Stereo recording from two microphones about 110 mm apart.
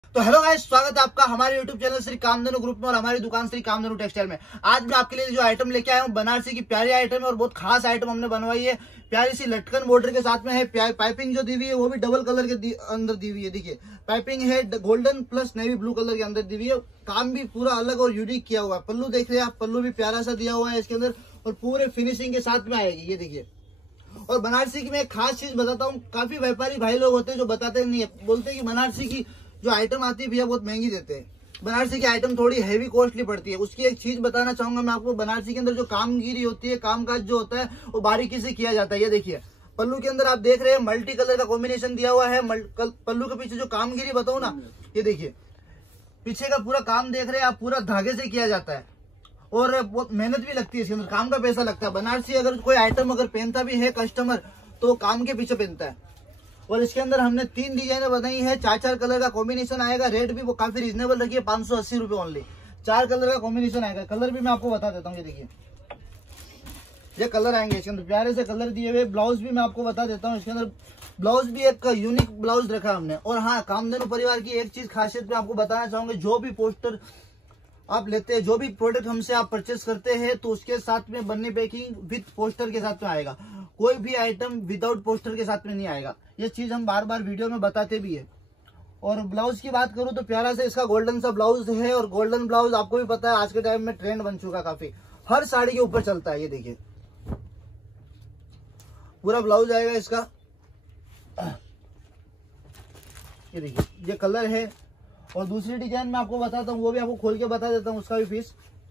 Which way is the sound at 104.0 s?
15° left (ahead or behind).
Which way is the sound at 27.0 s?
20° left (ahead or behind).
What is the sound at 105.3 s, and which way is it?
A man's voice, 30° left (ahead or behind).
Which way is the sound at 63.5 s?
10° left (ahead or behind).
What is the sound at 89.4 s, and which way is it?
A man's voice, 20° left (ahead or behind).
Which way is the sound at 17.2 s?
20° left (ahead or behind).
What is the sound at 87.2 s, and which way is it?
Speech, 15° left (ahead or behind).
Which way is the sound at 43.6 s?
20° left (ahead or behind).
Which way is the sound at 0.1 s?
5° left (ahead or behind).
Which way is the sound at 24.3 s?
30° left (ahead or behind).